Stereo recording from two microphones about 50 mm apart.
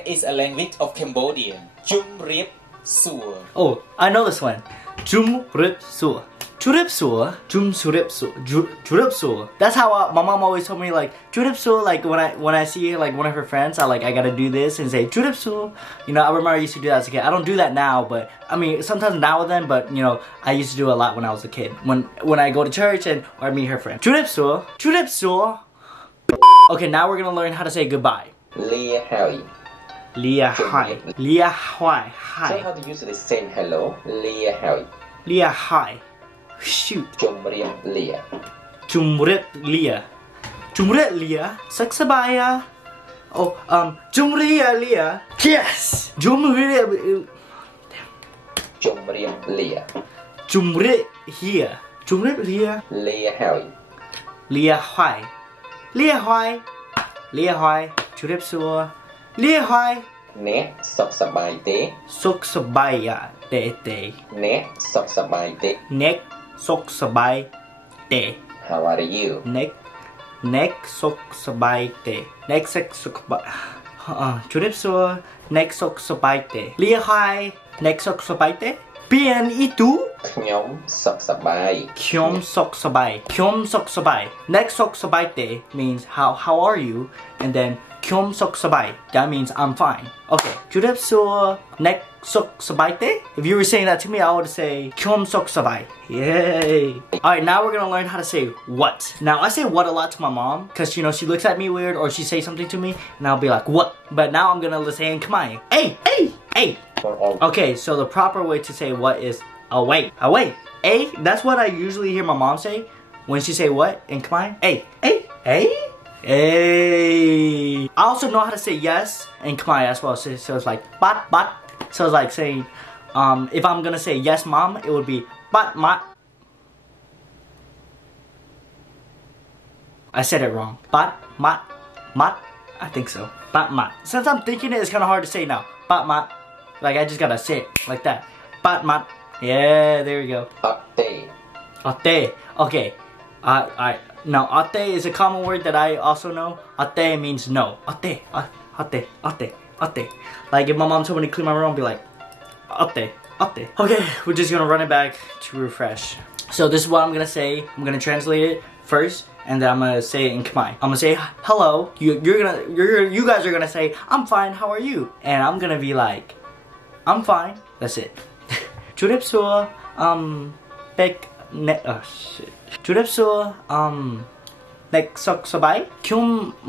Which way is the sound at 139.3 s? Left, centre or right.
Centre.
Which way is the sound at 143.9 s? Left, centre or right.
Right.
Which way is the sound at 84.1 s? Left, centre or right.
Centre.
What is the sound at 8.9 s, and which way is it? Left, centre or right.
Speech, centre.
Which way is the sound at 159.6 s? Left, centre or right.
Left.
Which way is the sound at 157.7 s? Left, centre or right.
Centre.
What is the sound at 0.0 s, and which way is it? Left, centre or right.
Speech, right.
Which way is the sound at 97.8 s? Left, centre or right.
Centre.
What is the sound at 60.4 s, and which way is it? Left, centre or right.
Speech, right.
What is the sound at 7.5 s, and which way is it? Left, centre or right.
Speech, right.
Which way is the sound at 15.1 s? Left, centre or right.
Left.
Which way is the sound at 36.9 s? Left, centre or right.
Right.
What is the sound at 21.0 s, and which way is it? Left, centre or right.
Speech, centre.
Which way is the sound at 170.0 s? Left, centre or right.
Left.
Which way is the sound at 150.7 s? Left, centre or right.
Centre.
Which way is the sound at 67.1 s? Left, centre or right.
Centre.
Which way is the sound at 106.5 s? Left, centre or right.
Left.